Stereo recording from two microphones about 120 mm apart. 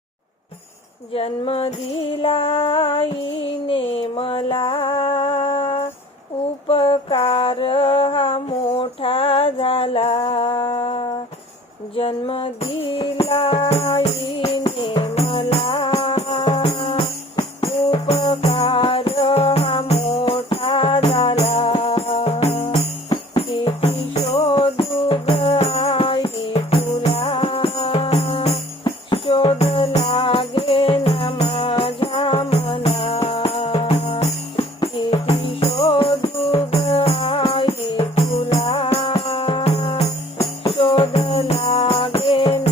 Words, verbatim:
जन्म दिला आईने मला, उपकार हा मोठा झाला। जन्म दिला आईने मला, उपकार हा मोठा झाला। किती शोधू ग आई तुला, शोध लागे ना माझ्या मना। किती शोधू ग आई तुला, शोध लागे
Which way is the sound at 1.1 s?
50° left (ahead or behind).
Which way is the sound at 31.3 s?
55° left (ahead or behind).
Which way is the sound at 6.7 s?
45° left (ahead or behind).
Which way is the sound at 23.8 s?
60° left (ahead or behind).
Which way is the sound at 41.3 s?
65° left (ahead or behind).